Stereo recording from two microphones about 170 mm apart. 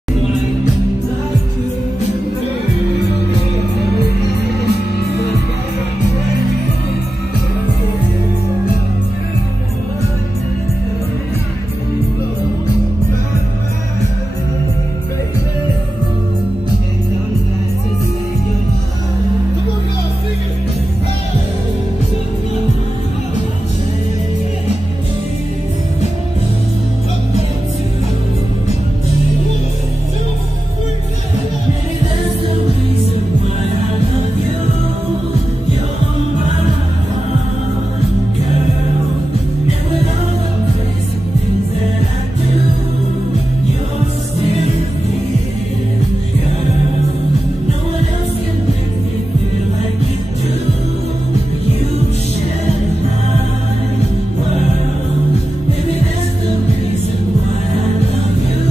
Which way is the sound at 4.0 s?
75° left (ahead or behind).